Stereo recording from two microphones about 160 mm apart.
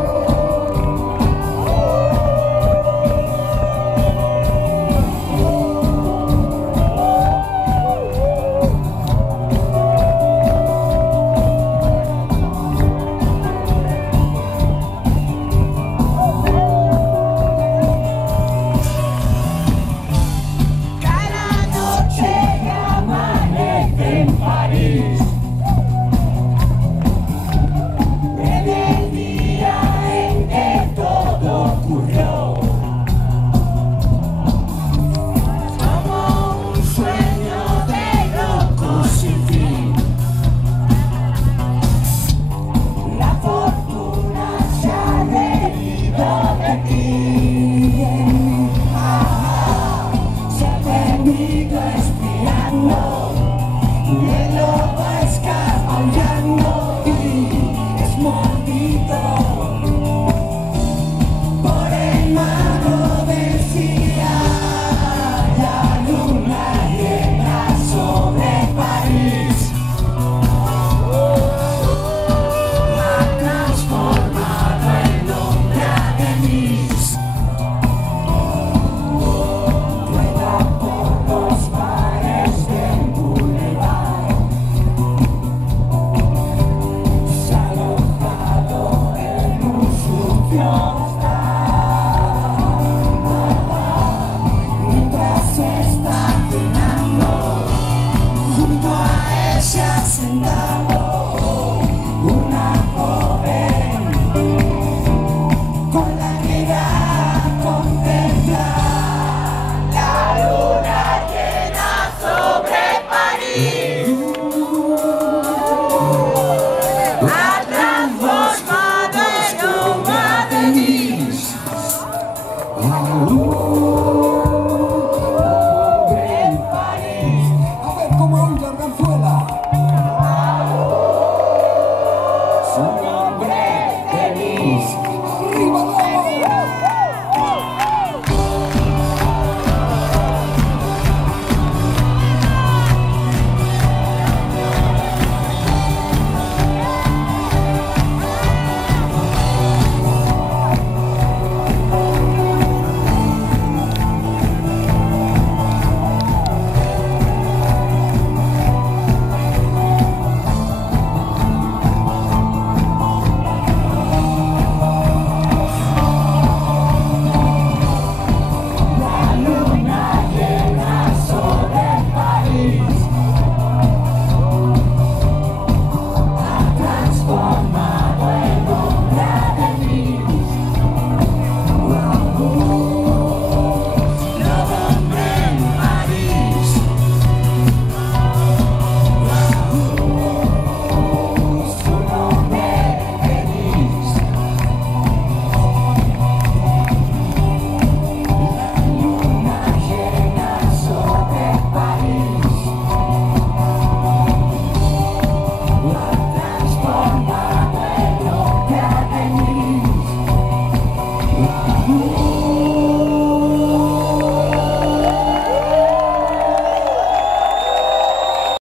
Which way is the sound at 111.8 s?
Centre (ahead or behind).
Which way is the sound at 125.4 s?
35° right (ahead or behind).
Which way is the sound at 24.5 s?
40° right (ahead or behind).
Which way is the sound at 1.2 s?
10° right (ahead or behind).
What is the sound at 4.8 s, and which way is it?
Music, 10° right (ahead or behind).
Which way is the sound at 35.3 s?
Centre (ahead or behind).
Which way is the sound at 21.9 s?
5° right (ahead or behind).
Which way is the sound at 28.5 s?
15° right (ahead or behind).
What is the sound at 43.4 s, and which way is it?
Music, 15° right (ahead or behind).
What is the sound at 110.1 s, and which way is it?
Music, 10° right (ahead or behind).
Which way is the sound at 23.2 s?
35° right (ahead or behind).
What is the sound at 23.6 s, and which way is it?
Crowd, 50° right (ahead or behind).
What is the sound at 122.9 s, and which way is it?
Music, 15° right (ahead or behind).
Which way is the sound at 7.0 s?
10° right (ahead or behind).